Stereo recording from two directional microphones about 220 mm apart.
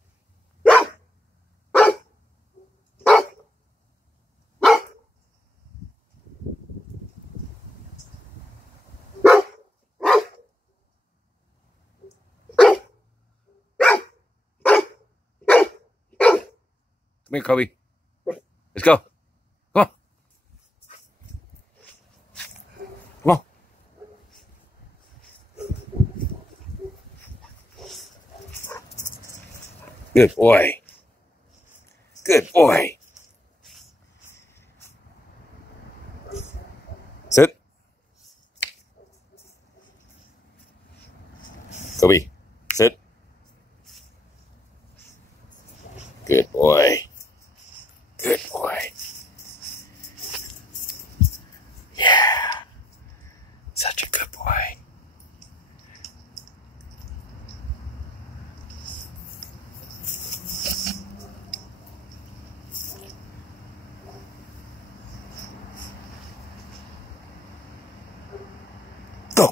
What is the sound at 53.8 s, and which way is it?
Whispering, 35° left (ahead or behind).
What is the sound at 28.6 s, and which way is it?
Dog, 10° left (ahead or behind).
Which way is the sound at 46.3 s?
15° left (ahead or behind).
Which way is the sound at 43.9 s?
Centre (ahead or behind).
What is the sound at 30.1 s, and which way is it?
Speech, 10° left (ahead or behind).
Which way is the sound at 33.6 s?
Centre (ahead or behind).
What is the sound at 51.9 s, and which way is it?
Sneeze, 20° left (ahead or behind).